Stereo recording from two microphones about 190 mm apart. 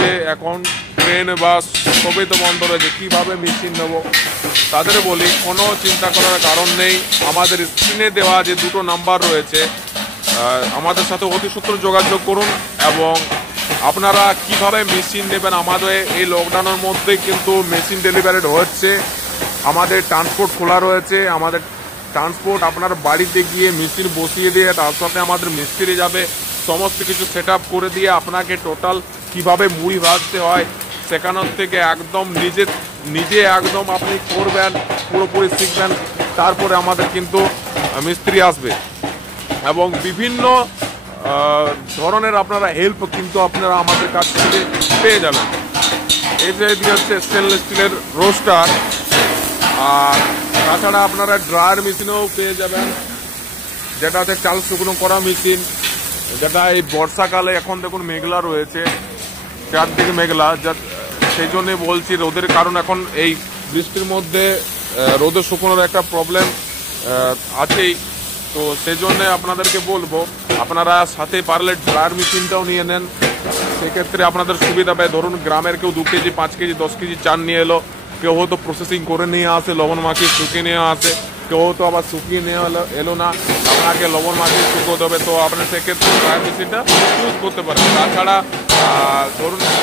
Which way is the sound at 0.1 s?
10° right (ahead or behind).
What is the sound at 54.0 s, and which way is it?
Speech, 15° left (ahead or behind).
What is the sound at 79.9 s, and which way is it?
Speech, 5° left (ahead or behind).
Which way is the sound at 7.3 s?
10° right (ahead or behind).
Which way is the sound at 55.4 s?
35° left (ahead or behind).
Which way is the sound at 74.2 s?
5° right (ahead or behind).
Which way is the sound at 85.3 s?
10° right (ahead or behind).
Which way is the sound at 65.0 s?
30° right (ahead or behind).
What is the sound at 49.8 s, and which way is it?
Speech, 10° left (ahead or behind).